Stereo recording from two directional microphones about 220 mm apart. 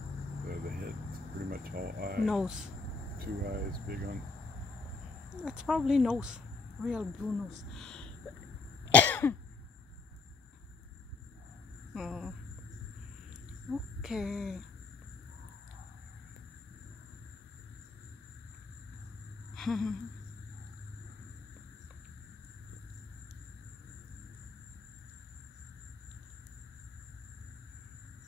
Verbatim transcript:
Uh, the head's pretty much all eyes. Nose. Two eyes, big on. That's probably nose. Real blue nose. Oh. Okay.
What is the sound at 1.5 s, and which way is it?
Speech, 40° right (ahead or behind).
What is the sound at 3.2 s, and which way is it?
Speech, 45° right (ahead or behind).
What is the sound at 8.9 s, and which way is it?
Cough, 10° left (ahead or behind).